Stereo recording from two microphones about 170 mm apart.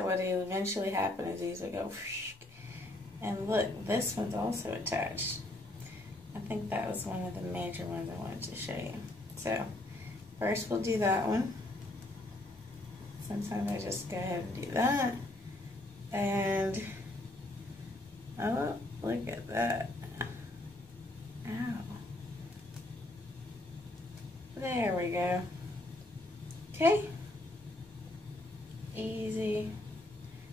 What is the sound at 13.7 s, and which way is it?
A woman's voice, 15° right (ahead or behind).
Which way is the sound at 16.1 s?
15° right (ahead or behind).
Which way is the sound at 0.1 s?
15° right (ahead or behind).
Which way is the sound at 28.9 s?
10° right (ahead or behind).